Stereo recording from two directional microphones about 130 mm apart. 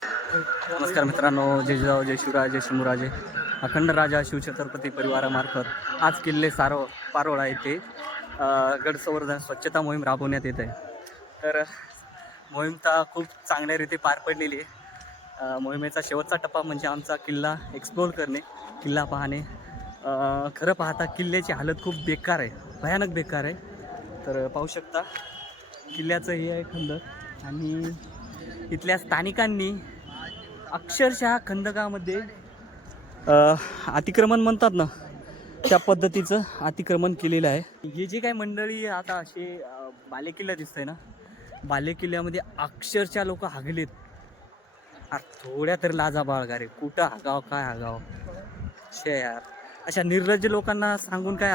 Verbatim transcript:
नमस्कार मित्रांनो, जय जिजाऊ, जय शिवराय, जय शंभूराजे. अखंड राजा शिवछत्रपती परिवारामार्फत आज किल्ले सारो पारोळा येथे गड संवर्धन स्वच्छता मोहीम राबवण्यात येत आहे. तर मोहीम तर खूप चांगल्या रीती पार पडलेली आहे. मोहिमेचा शेवटचा टप्पा म्हणजे आमचा किल्ला एक्सप्लोर करणे, किल्ला पाहणे. खरं पाहता किल्ल्याची हालत खूप बेकार आहे, भयानक बेकार आहे. तर पाहू शकता किल्ल्याचं हे आहे खंड, आणि इथल्या स्थानिकांनी अक्षरशः खंदकामध्ये अतिक्रमण म्हणतात ना, त्या पद्धतीचं अतिक्रमण केलेलं आहे. हे जे काही मंडळी आता असे बालेकिल्ला दिसतंय ना, बालेकिल्ल्यामध्ये अक्षरशः लोक हागलेत. थोड्या तरी लाजा बाळगा रे, कुठं हागाव काय हागाव शे यार. अशा निर्लज्ज लोकांना सांगून काय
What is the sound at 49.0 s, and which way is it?
A man's voice, 25° left (ahead or behind).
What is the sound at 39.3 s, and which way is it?
A man's voice, 25° left (ahead or behind).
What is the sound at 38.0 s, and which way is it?
A man's voice, 25° left (ahead or behind).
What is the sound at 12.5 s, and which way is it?
A man's voice, 25° left (ahead or behind).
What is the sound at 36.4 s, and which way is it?
A man's voice, 50° left (ahead or behind).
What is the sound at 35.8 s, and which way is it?
Speech, 15° left (ahead or behind).